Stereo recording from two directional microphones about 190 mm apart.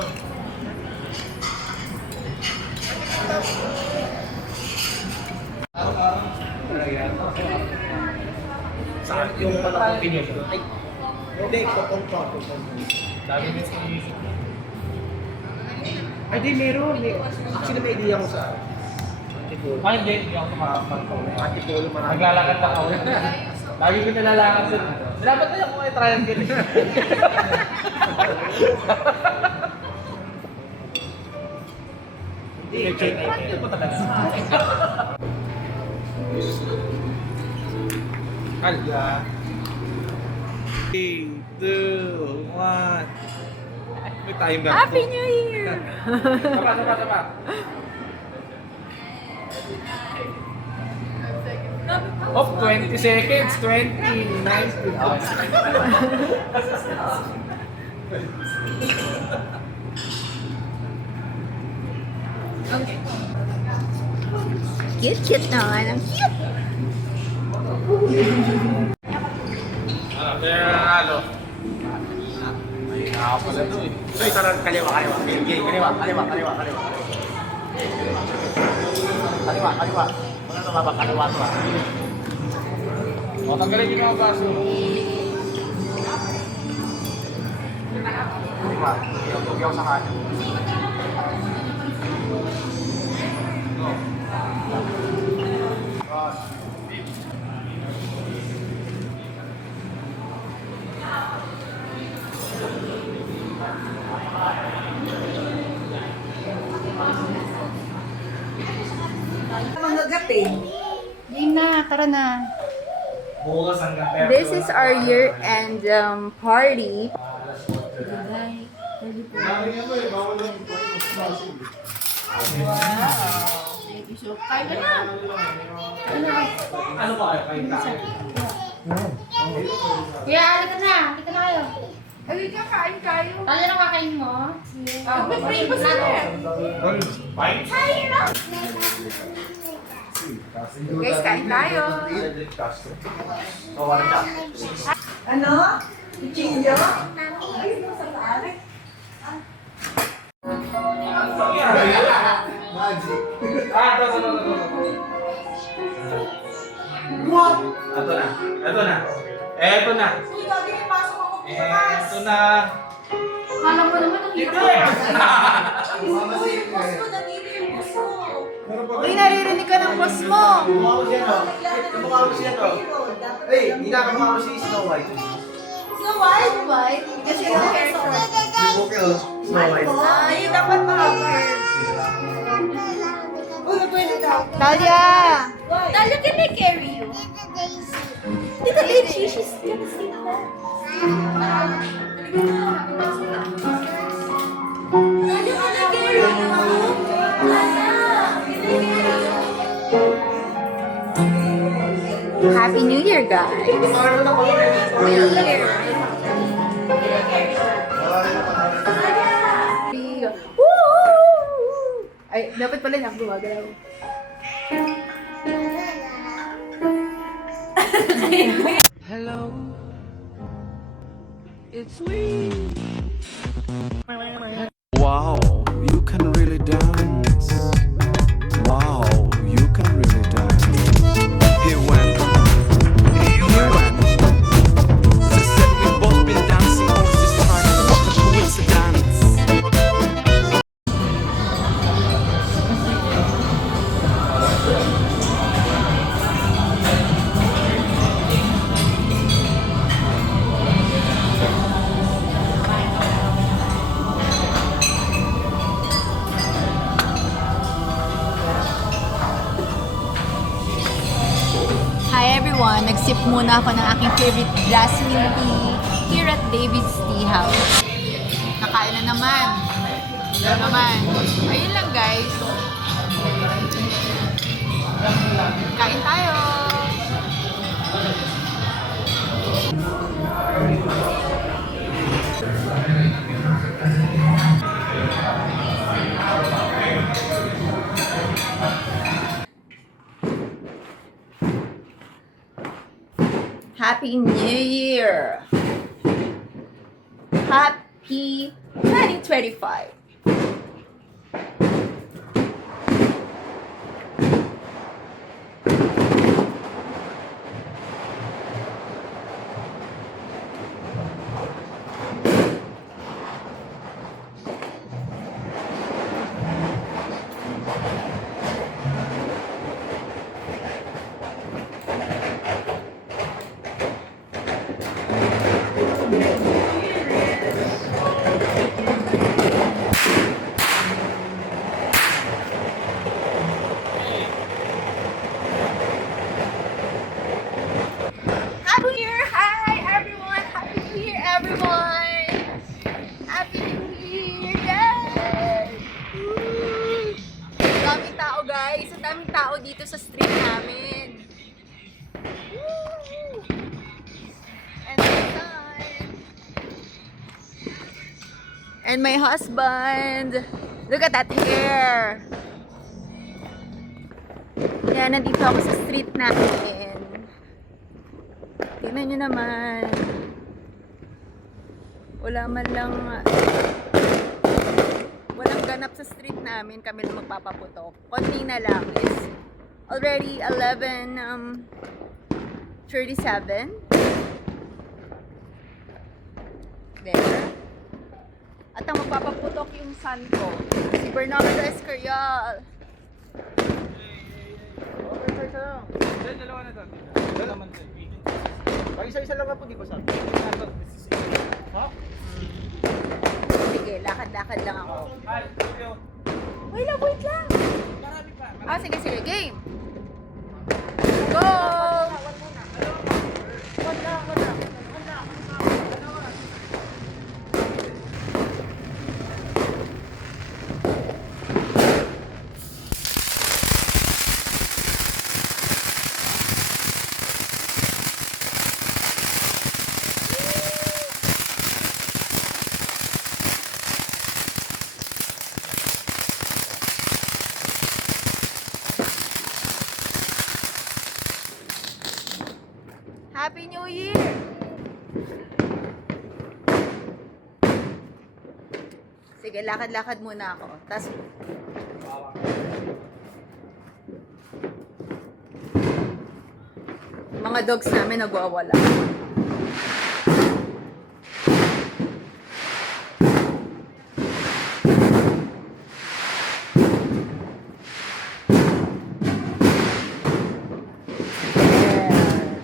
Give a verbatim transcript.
Saan yung patakong pinili? Ay, hindi, kutong pa. Sabi mo sa music. Ay, di meron. Actually, may idea ko sa Antipolo. Ay, hindi. Hindi ako makapagpapag. Antipolo marami. Naglalakad lang ako. Lagi ko nalalakad sila. Dapat na yung mga triangle. Hindi, triangle mo talaga. Alga. three, two, one. May time na. Happy New Year! Sapa, sapa, sapa. Of twenty seconds, twenty, nineteen. Okay. Cute, cute naman. Ang cute. Ano, kaya nanalo. May nakapala ito eh. Ito ito lang, kaliwa, kaliwa. Kaliwa, kaliwa, kaliwa, kaliwa. Kaliwa, kaliwa. Ano ito ba ba? Kaliwa ito ah. O, tanggalin nyo mga baso. Kaliwa, tugyaw sa kanya. Cross. Mga gabi. Yun na, tara na. This is our year-end um, party. Wow. Thank you so much. Kaya na. Ano ba? Kuya, halika na. Halika na kayo. Halika, kain kayo. Kaya na kakain mo? Oh, may free po sila. Kain na. Guys, kain tayo. Ano? Chillo? Ay, masasaan. Magic. Ah, ito, ito, ito, ito. What? Ito na. Ito na. Ito na. Ito na. Kala mo naman ang hirap. Uy, naririnig ka ng boss mo. Kumakaw siya, no? Kumakaw siya, no? Hey, hindi na kumakaw si Snow White. Snow White? White? Kasi yung hair short. Yung bukil, Snow White. Ay, dapat maka-hair. Uy, pwede ka. Talia! Talia, can I carry you? Tita Daisy, she's gonna sit there. Talia, can I carry you? Happy New Year, guys! New Year! Ay, dapat pala niya gumagalaw. Hello, it's me. Wow, you can really dance. Wow, you can really dance. He went, he went. She said we've both been dancing all this time. What a coincidence. Hi everyone! Nag-sip muna ako ng aking favorite jasmine tea here at David's Tea House. Nakain na naman. Ito naman. Ayun lang guys. Kain tayo! Happy New Year! Happy twenty twenty-five! Dito sa street namin. Woo! And my son. And my husband. Look at that hair. Kaya nandito ako sa street namin. Tingnan nyo naman. Wala man lang walang ganap sa street namin. Kami lang magpapaputok. Konti na lang is already eleven thirty-seven. There. At ang magpapaputok yung son ko, si Bernardo Escorial. Okay, sir, sir. Dahil dalawa na doon. Dalawa naman sir. Isa-isa lang po, di ba sabi? Ha? Sige, lakad-lakad lang ako. Wait lang, wait lang. Marami pa. Ah, sige, sige. Game. Go! Wala, wala. Happy New Year! Sige, lakad-lakad muna ako. Tapos mga dogs namin nagwawala.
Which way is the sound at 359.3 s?
Centre (ahead or behind).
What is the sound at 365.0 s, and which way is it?
Speech, 10° left (ahead or behind).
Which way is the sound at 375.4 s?
5° left (ahead or behind).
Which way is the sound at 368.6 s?
10° left (ahead or behind).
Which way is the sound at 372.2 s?
5° left (ahead or behind).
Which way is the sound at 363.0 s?
10° right (ahead or behind).